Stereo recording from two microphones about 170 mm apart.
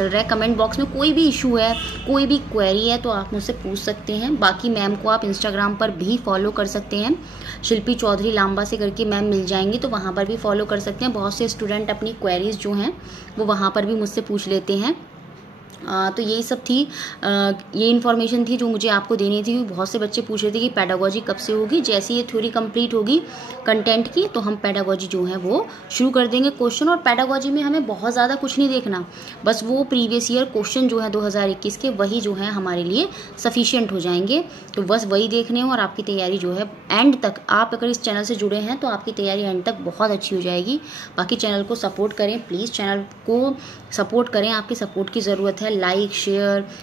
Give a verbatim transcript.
चल रहा है। कमेंट बॉक्स में कोई भी इशू है, कोई भी क्वेरी है तो आप मुझसे पूछ सकते हैं। बाकी मैम को आप इंस्टाग्राम पर भी फॉलो कर सकते हैं, शिल्पी चौधरी लांबा से करके मैम मिल जाएंगी, तो वहाँ पर भी फॉलो कर सकते हैं। बहुत से स्टूडेंट अपनी क्वेरीज जो हैं वो वहाँ पर भी मुझसे पूछ लेते हैं। आ, तो यही सब थी, आ, ये इन्फॉर्मेशन थी जो मुझे आपको देनी थी। बहुत से बच्चे पूछ रहे थे कि पेडागोजी कब से होगी। जैसे ये थ्योरी कंप्लीट होगी कंटेंट की तो हम पेडागोजी जो है वो शुरू कर देंगे क्वेश्चन। और पेडागोजी में हमें बहुत ज़्यादा कुछ नहीं देखना, बस वो प्रीवियस ईयर क्वेश्चन जो है दो हज़ार इक्कीस के वही जो है हमारे लिए सफिशिएंट हो जाएंगे। तो बस वही देखने हो और आपकी तैयारी जो है एंड तक, आप अगर इस चैनल से जुड़े हैं तो आपकी तैयारी एंड तक बहुत अच्छी हो जाएगी। बाकी चैनल को सपोर्ट करें, प्लीज़ चैनल को सपोर्ट करें, आपकी सपोर्ट की ज़रूरत है। Like, share,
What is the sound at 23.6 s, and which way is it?
A woman's voice, 20° left (ahead or behind).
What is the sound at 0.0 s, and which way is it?
A woman's voice, 20° left (ahead or behind).